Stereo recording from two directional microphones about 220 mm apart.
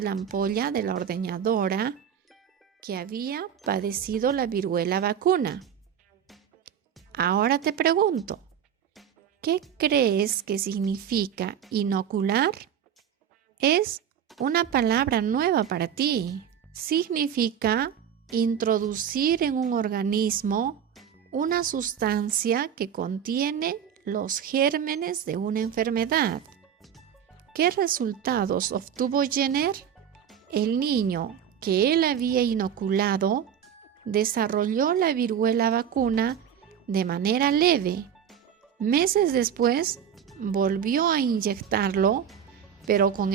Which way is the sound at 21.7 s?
40° right (ahead or behind).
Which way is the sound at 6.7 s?
45° right (ahead or behind).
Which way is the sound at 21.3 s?
35° right (ahead or behind).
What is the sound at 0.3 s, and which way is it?
Speech, 40° right (ahead or behind).